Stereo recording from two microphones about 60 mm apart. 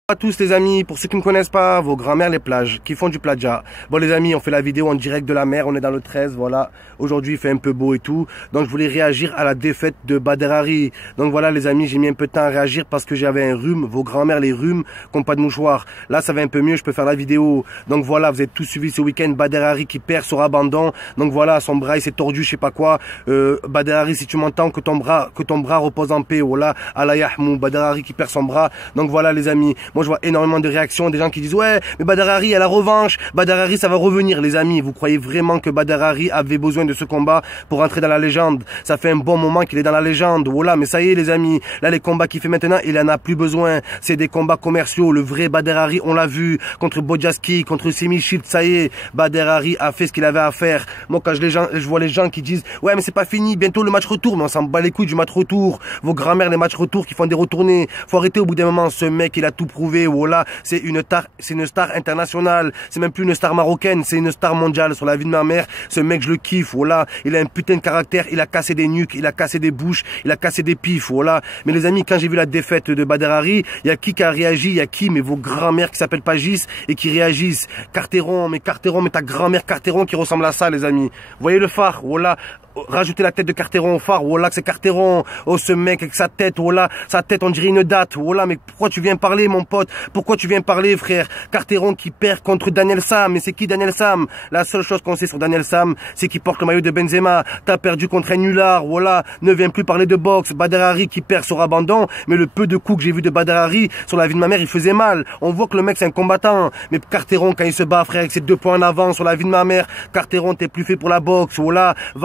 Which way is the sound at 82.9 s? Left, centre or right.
Left.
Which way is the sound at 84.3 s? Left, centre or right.
Left.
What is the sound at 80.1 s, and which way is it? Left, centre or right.
A man's voice, left.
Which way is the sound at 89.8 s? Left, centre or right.
Left.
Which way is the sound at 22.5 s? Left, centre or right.
Left.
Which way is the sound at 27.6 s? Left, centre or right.
Left.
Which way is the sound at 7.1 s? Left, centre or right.
Left.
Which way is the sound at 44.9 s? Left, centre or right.
Left.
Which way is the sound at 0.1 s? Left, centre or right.
Left.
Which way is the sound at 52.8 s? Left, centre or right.
Left.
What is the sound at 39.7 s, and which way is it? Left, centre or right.
Speech, left.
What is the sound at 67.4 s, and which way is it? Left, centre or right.
Speech, left.